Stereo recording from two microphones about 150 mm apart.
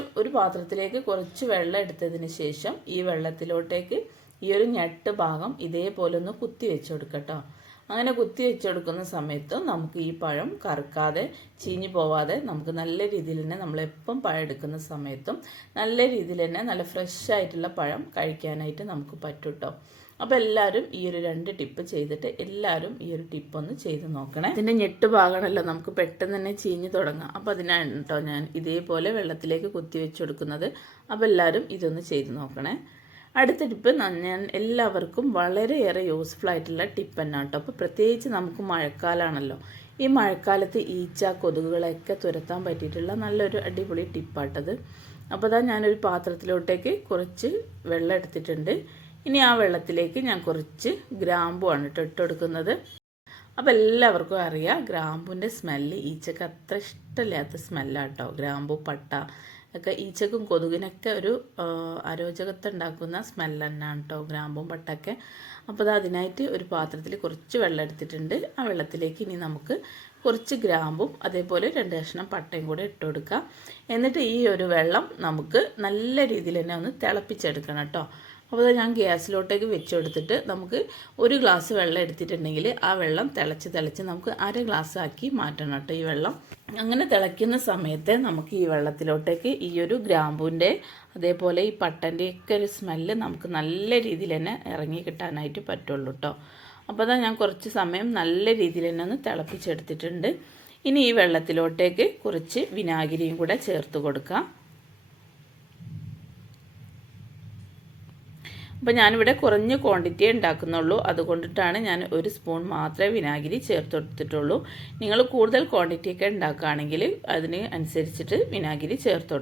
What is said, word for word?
ഒരു പാത്രത്തിലേക്ക് കുറച്ച് വെള്ളം എടുത്തതിന് ശേഷം ഈ വെള്ളത്തിലോട്ടേക്ക് ഈ ഒരു ഞെട്ട് ഭാഗം ഇതേപോലെ ഒന്ന് കുത്തി വെച്ച് കൊടുക്കട്ടോ. അങ്ങനെ കുത്തി വെച്ചെടുക്കുന്ന സമയത്ത് നമുക്ക് ഈ പഴം കറുക്കാതെ ചീഞ്ഞു പോവാതെ നമുക്ക് നല്ല രീതിയിൽ തന്നെ നമ്മളെപ്പം പഴം എടുക്കുന്ന സമയത്തും നല്ല രീതിയിൽ തന്നെ നല്ല ഫ്രഷ് ആയിട്ടുള്ള പഴം കഴിക്കാനായിട്ട് നമുക്ക് പറ്റും കേട്ടോ. അപ്പോൾ എല്ലാവരും ഈ ഒരു രണ്ട് ടിപ്പ് ചെയ്തിട്ട് എല്ലാവരും ഈ ഒരു ടിപ്പ് ഒന്ന് ചെയ്ത് നോക്കണേ. ഇതിൻ്റെ ഞെട്ട് ഭാഗമാണല്ലോ നമുക്ക് പെട്ടെന്ന് തന്നെ ചീഞ്ഞ് തുടങ്ങാം. അപ്പോൾ അതിനാണ് കേട്ടോ ഞാൻ ഇതേപോലെ വെള്ളത്തിലേക്ക് കുത്തി വെച്ച് കൊടുക്കുന്നത്. അപ്പോൾ എല്ലാവരും ഇതൊന്ന് ചെയ്ത് നോക്കണേ. അടുത്ത ടിപ്പ് ഞാൻ എല്ലാവർക്കും വളരെയേറെ യൂസ്ഫുൾ ആയിട്ടുള്ള ടിപ്പ് തന്നെ കേട്ടോ. അപ്പോൾ പ്രത്യേകിച്ച് നമുക്ക് മഴക്കാലമാണല്ലോ. ഈ മഴക്കാലത്ത് ഈച്ച കൊതുകുകളൊക്കെ തുരത്താൻ പറ്റിയിട്ടുള്ള നല്ലൊരു അടിപൊളി ടിപ്പാട്ടത്. അപ്പോൾ അതാ ഞാനൊരു പാത്രത്തിലോട്ടേക്ക് കുറച്ച് വെള്ളം എടുത്തിട്ടുണ്ട്. ഇനി ആ വെള്ളത്തിലേക്ക് ഞാൻ കുറച്ച് ഗ്രാമ്പുവാണ് കേട്ടോ ഇട്ട് കൊടുക്കുന്നത്. അപ്പോൾ എല്ലാവർക്കും അറിയാം ഗ്രാമ്പൂൻ്റെ സ്മെല്ല് ഈച്ചക്ക് അത്ര ഇഷ്ടമില്ലാത്ത സ്മെല്ലാട്ടോ. ഗ്രാമ്പൂ പട്ട ഒക്കെ ഈച്ചക്കും കൊതുകിനൊക്കെ ഒരു അരോചകത്തെ ഉണ്ടാക്കുന്ന സ്മെല്ല് തന്നെയാണ് കേട്ടോ ഗ്രാമ്പും പട്ടൊക്കെ. അപ്പോൾ അത് അതിനായിട്ട് ഒരു പാത്രത്തിൽ കുറച്ച് വെള്ളം എടുത്തിട്ടുണ്ട്. ആ വെള്ളത്തിലേക്ക് ഇനി നമുക്ക് കുറച്ച് ഗ്രാമ്പും അതേപോലെ രണ്ട് കഷ്ണം പട്ടയും കൂടെ ഇട്ട് കൊടുക്കാം. എന്നിട്ട് ഈ ഒരു വെള്ളം നമുക്ക് നല്ല രീതിയിൽ തന്നെ ഒന്ന് തിളപ്പിച്ചെടുക്കണം കേട്ടോ. അപ്പോൾ ഞാൻ ഗ്യാസിലോട്ടേക്ക് വെച്ച് കൊടുത്തിട്ട് നമുക്ക് ഒരു ഗ്ലാസ് വെള്ളം എടുത്തിട്ടുണ്ടെങ്കിൽ ആ വെള്ളം തിളച്ച് തിളച്ച് നമുക്ക് അര ഗ്ലാസ് ആക്കി മാറ്റണം കേട്ടോ ഈ വെള്ളം. അങ്ങനെ തിളയ്ക്കുന്ന സമയത്ത് നമുക്ക് ഈ വെള്ളത്തിലോട്ടേക്ക് ഈ ഒരു ഗ്രാമ്പൂൻ്റെ അതേപോലെ ഈ പട്ടൻ്റെയൊക്കെ ഒരു സ്മെല്ല് നമുക്ക് നല്ല രീതിയിൽ തന്നെ ഇറങ്ങി കിട്ടാനായിട്ട് പറ്റുള്ളൂ കേട്ടോ. അപ്പോൾ അതാ ഞാൻ കുറച്ച് സമയം നല്ല രീതിയിൽ തന്നെ ഒന്ന് തിളപ്പിച്ചെടുത്തിട്ടുണ്ട്. ഇനി ഈ വെള്ളത്തിലോട്ടേക്ക് കുറച്ച് വിനാഗിരിയും കൂടെ ചേർത്ത് കൊടുക്കാം. അപ്പോൾ ഞാനിവിടെ കുറഞ്ഞ ക്വാണ്ടിറ്റിയേ ഉണ്ടാക്കുന്നുള്ളൂ. അതുകൊണ്ടിട്ടാണ് ഞാൻ ഒരു സ്പൂൺ മാത്രമേ വിനാഗിരി ചേർത്ത് കൊടുത്തിട്ടുള്ളൂ. നിങ്ങൾ കൂടുതൽ ക്വാണ്ടിറ്റിയൊക്കെ ഉണ്ടാക്കുകയാണെങ്കിൽ അതിന് അനുസരിച്ചിട്ട് വിനാഗിരി ചേർത്ത്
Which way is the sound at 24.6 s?
15° right (ahead or behind).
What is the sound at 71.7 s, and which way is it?
A woman's voice, 25° right (ahead or behind).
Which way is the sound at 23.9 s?
30° right (ahead or behind).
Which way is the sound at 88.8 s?
15° right (ahead or behind).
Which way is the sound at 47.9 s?
20° right (ahead or behind).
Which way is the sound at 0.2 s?
25° right (ahead or behind).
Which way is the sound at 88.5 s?
30° right (ahead or behind).